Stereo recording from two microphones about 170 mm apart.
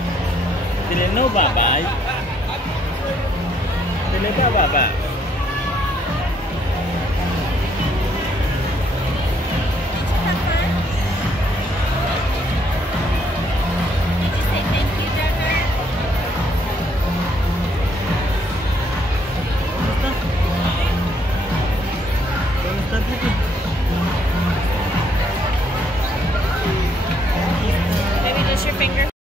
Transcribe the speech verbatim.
Didn't know Baba. Didn't know Baba. Maybe just your finger.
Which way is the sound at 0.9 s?
55° left (ahead or behind).